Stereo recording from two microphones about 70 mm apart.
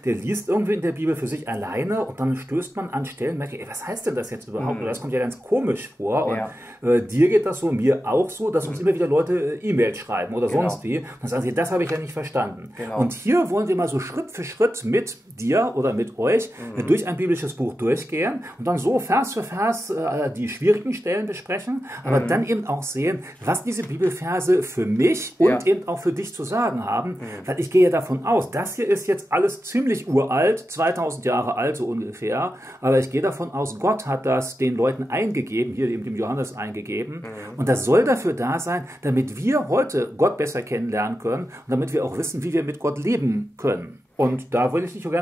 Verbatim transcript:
der liest irgendwie in der Bibel für sich alleine und dann stößt man an Stellen, merke, ey, was heißt denn das jetzt überhaupt? Mhm. Und das kommt ja ganz komisch vor. Und ja. äh, dir geht das so, mir auch so, dass uns mhm. immer wieder Leute äh, E-Mails schreiben oder genau. sonst wie. Und dann sagen sie, das habe ich ja nicht verstanden. Genau. Und hier wollen wir mal so Schritt für Schritt mit dir oder mit euch mhm. äh, durch ein biblisches Buch durchgehen und dann so Vers für Vers äh, die schwierigen Stellen besprechen, aber mhm. dann eben auch sehen, was diese Bibelverse für mich und ja. eben auch für dich zu sagen haben, mhm. weil ich gehe davon aus, das hier ist jetzt alles ziemlich uralt, zweitausend Jahre alt so ungefähr, aber ich gehe davon aus, Gott hat das den Leuten eingegeben, hier eben dem Johannes eingegeben mhm. und das soll dafür da sein, damit wir heute Gott besser kennenlernen können und damit wir auch wissen, wie wir mit Gott leben können. Und da würde ich dich gerne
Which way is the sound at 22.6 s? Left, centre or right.
Right.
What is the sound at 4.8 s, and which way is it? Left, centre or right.
Speech, right.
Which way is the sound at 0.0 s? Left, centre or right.
Right.